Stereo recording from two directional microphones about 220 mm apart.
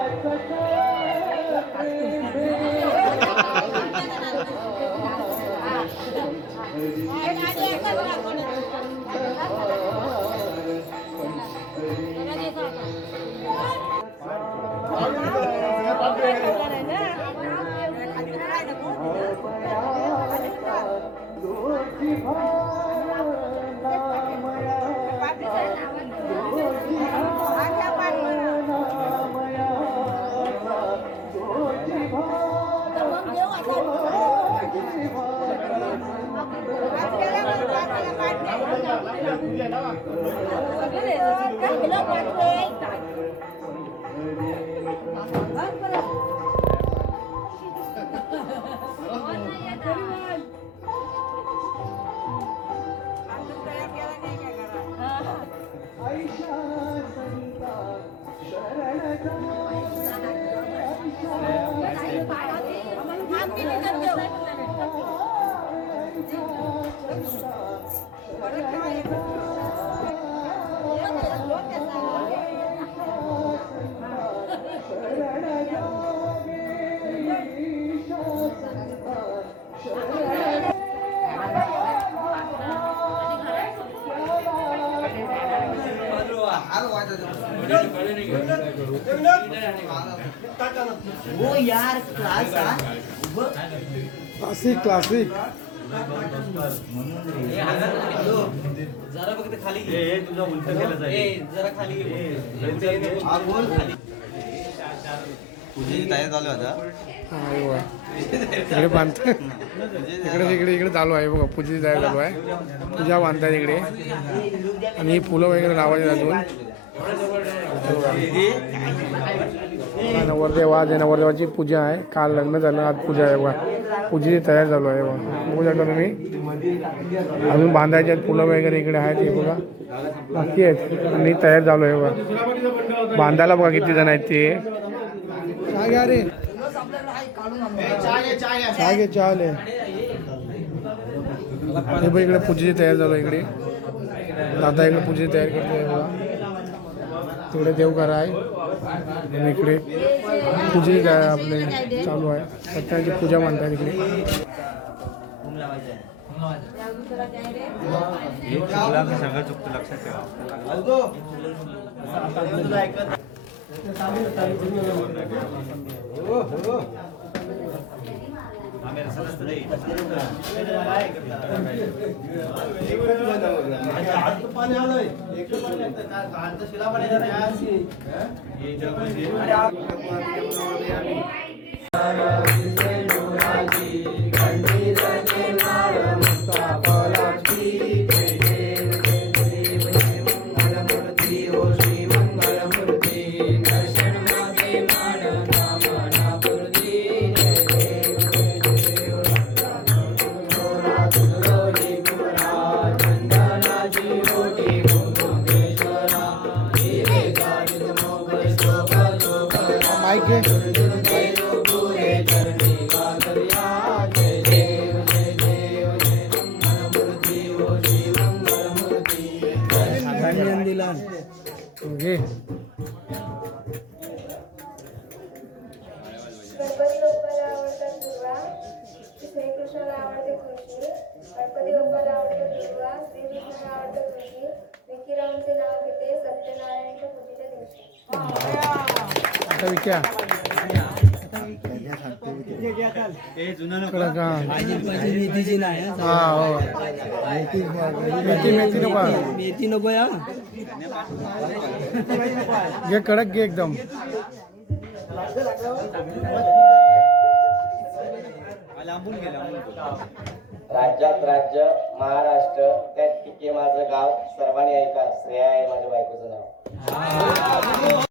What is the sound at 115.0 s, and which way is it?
A man's voice, 45° left (ahead or behind).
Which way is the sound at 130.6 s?
10° left (ahead or behind).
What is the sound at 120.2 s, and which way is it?
Speech, 20° left (ahead or behind).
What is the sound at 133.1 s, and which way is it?
Speech, 5° left (ahead or behind).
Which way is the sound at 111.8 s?
55° left (ahead or behind).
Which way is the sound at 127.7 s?
10° left (ahead or behind).